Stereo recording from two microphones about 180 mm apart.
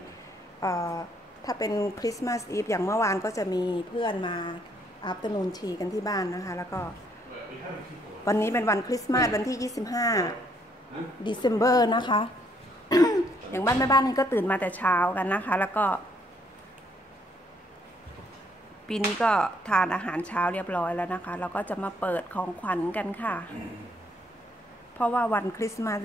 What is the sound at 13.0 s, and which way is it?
Speech, 15° left (ahead or behind).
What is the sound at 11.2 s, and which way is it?
A woman's voice, 20° left (ahead or behind).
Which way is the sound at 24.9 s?
10° left (ahead or behind).